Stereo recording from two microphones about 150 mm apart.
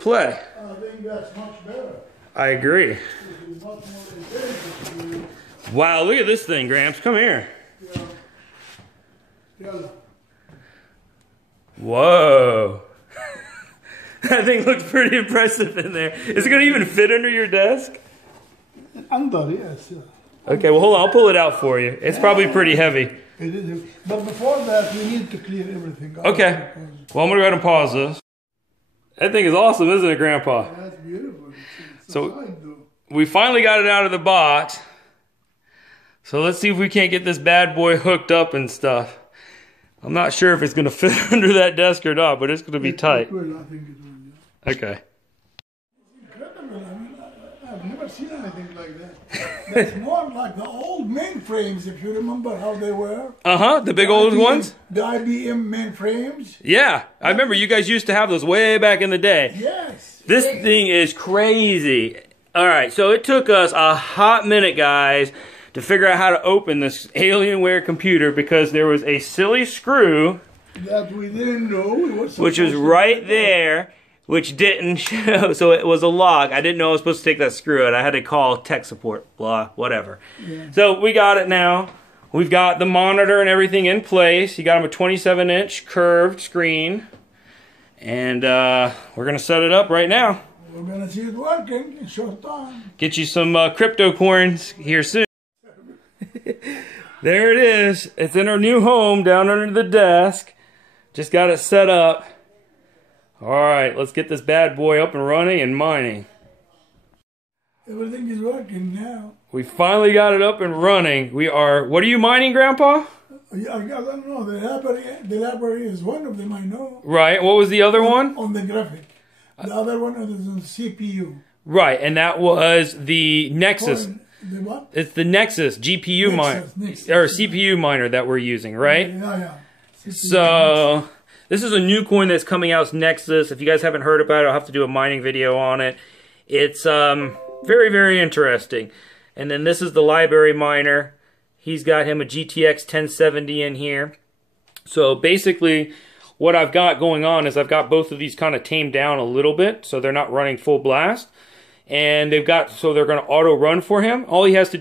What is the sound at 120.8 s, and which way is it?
Speech, 20° right (ahead or behind).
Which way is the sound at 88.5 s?
5° right (ahead or behind).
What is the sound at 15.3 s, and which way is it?
A man's voice, 20° right (ahead or behind).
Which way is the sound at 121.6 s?
Centre (ahead or behind).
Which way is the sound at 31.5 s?
Centre (ahead or behind).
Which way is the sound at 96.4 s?
15° right (ahead or behind).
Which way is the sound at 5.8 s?
40° right (ahead or behind).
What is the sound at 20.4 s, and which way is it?
A man's voice, 20° right (ahead or behind).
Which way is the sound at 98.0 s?
10° right (ahead or behind).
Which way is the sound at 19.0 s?
50° left (ahead or behind).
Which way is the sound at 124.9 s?
5° right (ahead or behind).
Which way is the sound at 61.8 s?
5° left (ahead or behind).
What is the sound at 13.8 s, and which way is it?
A man's voice, 15° right (ahead or behind).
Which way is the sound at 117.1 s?
Centre (ahead or behind).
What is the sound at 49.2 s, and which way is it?
Speech, centre (ahead or behind).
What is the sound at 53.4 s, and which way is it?
Speech, centre (ahead or behind).